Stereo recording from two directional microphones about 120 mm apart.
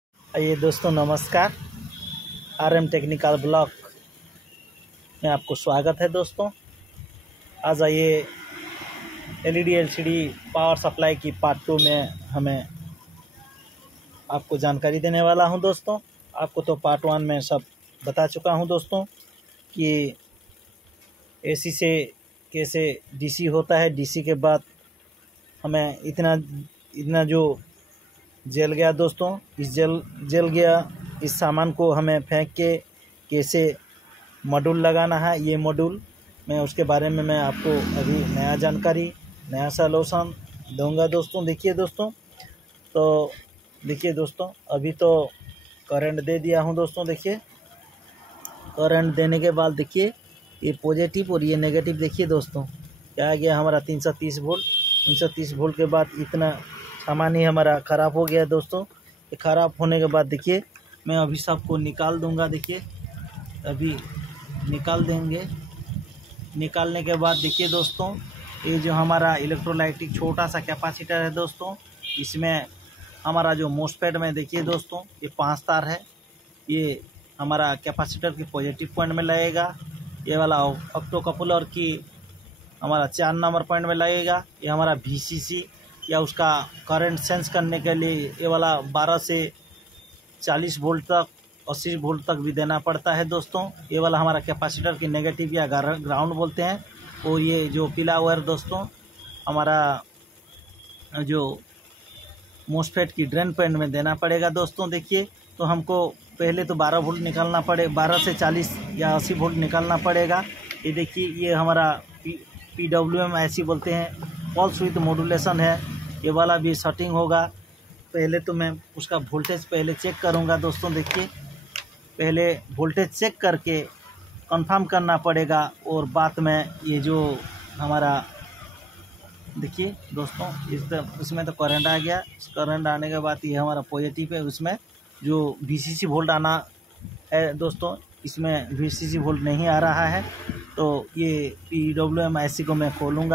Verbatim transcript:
आइए दोस्तों, नमस्कार। आरएम टेक्निकल ब्लॉग में आपको स्वागत है। दोस्तों, आज आइए एलईडी एलसीडी पावर सप्लाई की पार्ट टू में हमें आपको जानकारी देने वाला हूं। दोस्तों, आपको तो पार्ट वन में सब बता चुका हूं दोस्तों कि एसी से कैसे डीसी होता है। डीसी के बाद हमें इतना इतना जो जल गया दोस्तों, इस जल जल गया इस सामान को हमें फेंक के कैसे मॉड्यूल लगाना है, ये मॉड्यूल मैं उसके बारे में मैं आपको अभी नया जानकारी नया सॉल्यूशन दूंगा। दोस्तों देखिए दोस्तों, तो देखिए दोस्तों, अभी तो करंट दे दिया हूँ दोस्तों। देखिए करंट देने के बाद देखिए ये पॉजिटिव और ये नेगेटिव। देखिए दोस्तों क्या आ गया हमारा तीन सौ तीस वोल्ट। तीन सौ तीस वोल्ट के बाद इतना सामान ही हमारा ख़राब हो गया दोस्तों। ये ख़राब होने के बाद देखिए मैं अभी सबको निकाल दूंगा। देखिए अभी निकाल देंगे। निकालने के बाद देखिए दोस्तों, ये जो हमारा इलेक्ट्रोलाइटिक छोटा सा कैपेसिटर है दोस्तों, इसमें हमारा जो मोस्फेट में देखिए दोस्तों ये पांच तार है। ये हमारा कैपेसिटर की पॉजिटिव पॉइंट में लगेगा। ये वाला ऑप्टोकपलर की हमारा चार नंबर पॉइंट में लगेगा। ये हमारा वीसीसी या उसका करंट सेंस करने के लिए ये वाला बारह से चालीस वोल्ट तक अस्सी वोल्ट तक भी देना पड़ता है दोस्तों। ये वाला हमारा कैपेसिटर की नेगेटिव या ग्राउंड बोलते हैं। और ये जो पीला वायर दोस्तों हमारा जो मोस्फेट की ड्रेन पॉइंट में देना पड़ेगा दोस्तों। देखिए तो हमको पहले तो बारह वोल्ट निकालना पड़े बारह से चालीस या अस्सी वोल्ट निकालना पड़ेगा। ये देखिए ये हमारा पी पी डब्ल्यू एम ऐसी बोलते हैं, पल्स विथ मॉड्यूलेशन है। ये वाला भी सेटिंग होगा। पहले तो मैं उसका वोल्टेज पहले चेक करूंगा दोस्तों। देखिए पहले वोल्टेज चेक करके कंफर्म करना पड़ेगा और बाद में ये जो हमारा देखिए दोस्तों इस इसमें तो करंट आ गया। करंट आने के बाद ये हमारा पॉजिटिव है, उसमें जो वीसीसी वोल्ट आना है दोस्तों, इसमें वीसीसी वोल्ट नहीं आ रहा है। तो ये पी डब्ल्यू एम आई सी को मैं खोलूँगा।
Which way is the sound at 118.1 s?
25° right (ahead or behind).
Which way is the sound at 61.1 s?
50° right (ahead or behind).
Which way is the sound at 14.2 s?
35° right (ahead or behind).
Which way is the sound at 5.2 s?
30° right (ahead or behind).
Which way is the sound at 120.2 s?
30° right (ahead or behind).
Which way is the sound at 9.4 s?
15° right (ahead or behind).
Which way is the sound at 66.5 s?
60° right (ahead or behind).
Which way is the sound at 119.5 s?
45° right (ahead or behind).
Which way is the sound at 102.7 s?
30° right (ahead or behind).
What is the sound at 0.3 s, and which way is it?
Speech, 25° right (ahead or behind).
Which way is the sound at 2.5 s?
25° right (ahead or behind).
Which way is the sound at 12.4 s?
35° right (ahead or behind).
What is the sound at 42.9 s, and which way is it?
Speech, 40° right (ahead or behind).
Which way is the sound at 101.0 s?
30° right (ahead or behind).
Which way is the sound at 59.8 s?
30° right (ahead or behind).